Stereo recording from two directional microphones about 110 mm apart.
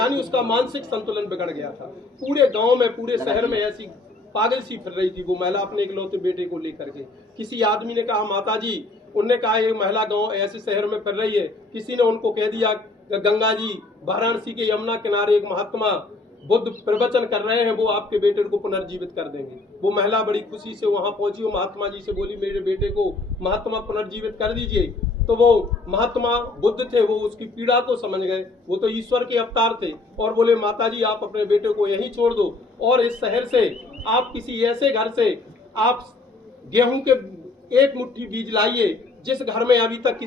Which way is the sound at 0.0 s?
40° right (ahead or behind).